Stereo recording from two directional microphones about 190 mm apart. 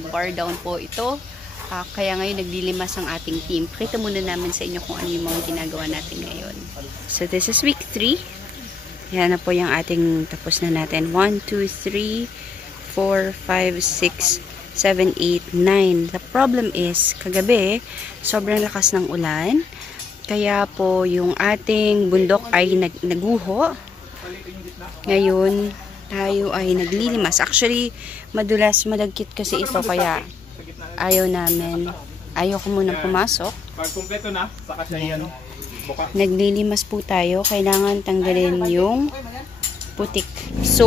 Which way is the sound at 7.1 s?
10° right (ahead or behind).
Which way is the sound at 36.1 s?
Centre (ahead or behind).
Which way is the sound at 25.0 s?
5° right (ahead or behind).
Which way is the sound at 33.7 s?
35° left (ahead or behind).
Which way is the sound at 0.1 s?
Centre (ahead or behind).